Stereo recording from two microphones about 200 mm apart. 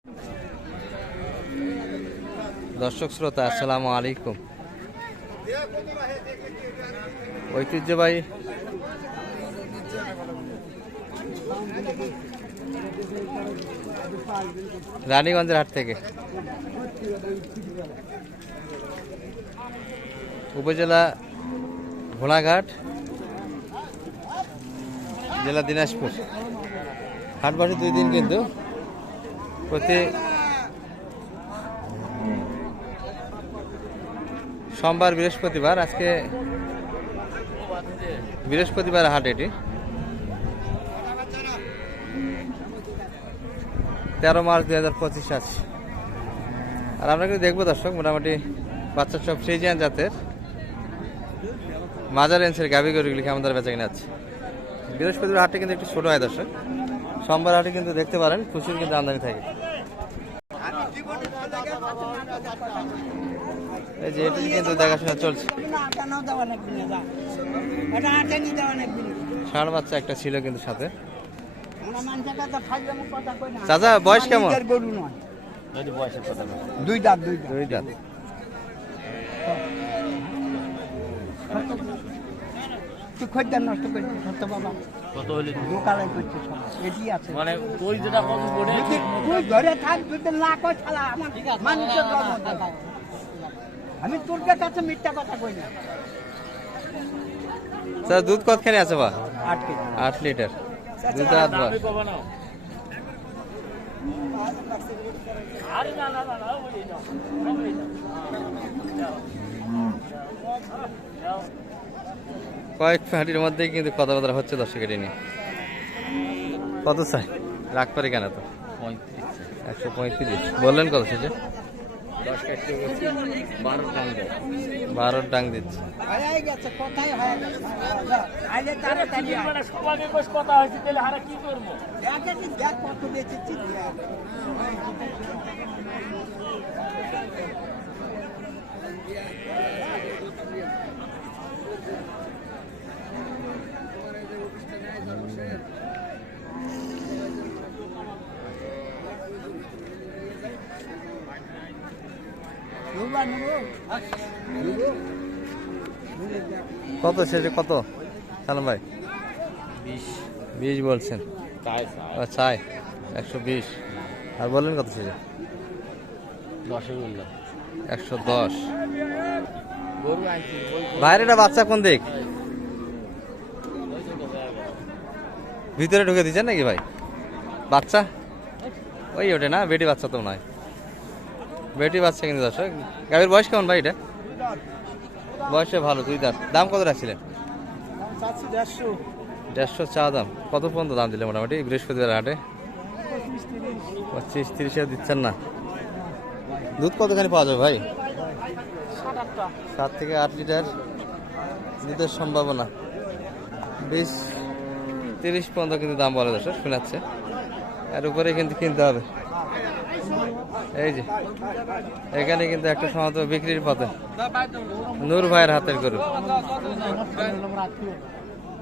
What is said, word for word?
দর্শক শ্রোতা আসসালামু আলাইকুম। ঐতিহ্যবাহী রানীগঞ্জের হাট থেকে উপজেলা ঘোড়াঘাট, জেলা দিনাজপুর। হাট বসে দুই দিন, কিন্তু প্রতি সোমবার বৃহস্পতিবার। আজকে বৃহস্পতিবার হাট, এটি তেরো মার্চ দুই হাজার পঁচিশ আছে। আর আমরা কিন্তু দেখবো দর্শক, মোটামুটি বাচ্চা সব ফ্রিজিয়ান জাতের মাজার রেঞ্জের গাভী গরুগুলি আমাদের বেচা কিনা আছে। বৃহস্পতিবার হাটে কিন্তু একটু ছোট হয় দর্শক, সোমবার হাটে কিন্তু দেখতে পারেন প্রচুর কিন্তু আমদানি থাকে। এই যে এটি কিন্তু দেখাশোনা চলছে। ষাঁড় বাচ্চা একটা ছিল কিন্তু সাথে। চাচা বয়স কেমন? দুই দাঁত দুই দাঁত নষ্ট করছে বাবা। কত হলে দোকানে করছে এটি আছে, মানে তুই যেটা কত পড়ে তুই ধরে থাক, যদি না কই শালা আমার মানুষের জন্ম দেখায়। আমি তোর কাছে মিথ্যা কথা কই না। স্যার দুধ কতখানি আছে বা? আট কেজি আট লিটার দুধ। আর আমি কব না, আরে না না না বলি না বলি না। কয়েক হাঁটির মধ্যেই কিন্তু কথাবার্তা হচ্ছে দর্শক এটি নিয়ে। কত চাই? রাগ পারে কেন? তো একশো পঁয়ত্রিশ বললেন। কত সেটা? বারোর ডাং দিচ্ছে। কত শেষে কত সালাম ভাই? বিশ বিশ বলছেন? চাই একশো বিশ। আর বললেন কত শেষে? দশে বললাম একশো দশ। বাইরে একটা বাচ্চা কোন দিক? ভিতরে ঢুকে দিচ্ছেন নাকি ভাই? বাচ্চা ওই ওঠে না, বেটি বাচ্চা তো নয়, বেটি বাচ্চা কিন্তু দর্শক। গাভীর বয়স কেমন ভাই? এটা বয়সে ভালো, দুই দাঁত। দাম কত রাখছিলেন? দেড়শো চা দাম। কত পর্যন্ত দাম দিলে মোটামুটি বৃহস্পতিবার হাটে? পঁচিশ তিরিশে দিচ্ছেন না। দুধ কতখানি পাওয়া যাবে ভাই? সাত থেকে আট লিটার দুধের সম্ভাবনা। বিশ তিরিশ পর্যন্ত কিন্তু দাম বলে দর্শক, শোনাচ্ছে। এর উপরে কিন্তু কিনতে হবে। এই যে এখানে কিন্তু একটা সময় বিক্রির পথে নূর ভাইয়ের হাতের গরু।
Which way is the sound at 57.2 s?
10° left (ahead or behind).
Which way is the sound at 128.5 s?
10° left (ahead or behind).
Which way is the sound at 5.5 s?
60° right (ahead or behind).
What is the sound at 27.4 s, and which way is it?
Speech, 15° left (ahead or behind).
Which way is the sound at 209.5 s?
55° right (ahead or behind).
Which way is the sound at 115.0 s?
45° right (ahead or behind).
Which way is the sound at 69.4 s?
5° left (ahead or behind).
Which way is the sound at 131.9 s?
25° right (ahead or behind).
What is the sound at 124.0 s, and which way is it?
A man's voice, 55° right (ahead or behind).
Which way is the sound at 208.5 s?
10° right (ahead or behind).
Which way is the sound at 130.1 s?
20° left (ahead or behind).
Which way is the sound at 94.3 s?
5° right (ahead or behind).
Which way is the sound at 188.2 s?
25° right (ahead or behind).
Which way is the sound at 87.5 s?
10° left (ahead or behind).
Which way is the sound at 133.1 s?
15° right (ahead or behind).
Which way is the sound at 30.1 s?
55° right (ahead or behind).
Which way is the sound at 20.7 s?
Centre (ahead or behind).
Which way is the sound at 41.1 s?
60° right (ahead or behind).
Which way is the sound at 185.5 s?
5° left (ahead or behind).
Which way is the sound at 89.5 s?
5° right (ahead or behind).